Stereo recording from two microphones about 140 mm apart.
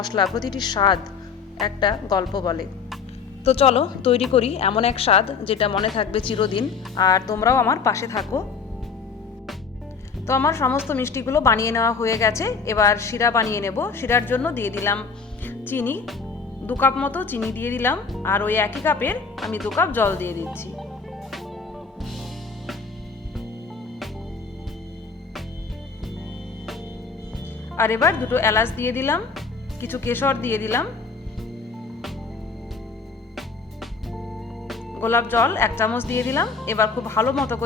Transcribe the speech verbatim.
মশলা, প্রতিটি স্বাদ একটা গল্প বলে। তো চলো তৈরি করি এমন এক স্বাদ যেটা মনে থাকবে চিরদিন, আর তোমরাও আমার পাশে থাকো। তো আমার সমস্ত মিষ্টিগুলো বানিয়ে নেওয়া হয়ে গেছে, এবার শিরা বানিয়ে নেব। শিরার জন্য দিয়ে দিলাম চিনি, দু কাপ মতো চিনি দিয়ে দিলাম, আর ওই একই কাপের আমি দু কাপ জল দিয়ে দিচ্ছি। আর এবার দুটো এলাচ দিয়ে দিলাম, কিছু কেশর দিয়ে দিলাম, গোলাপ জল এক চামচ দিয়ে দিলাম। এবার খুব ভালো মতো করে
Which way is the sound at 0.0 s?
30° left (ahead or behind).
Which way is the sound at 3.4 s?
45° left (ahead or behind).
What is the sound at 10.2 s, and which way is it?
A woman's voice, 20° left (ahead or behind).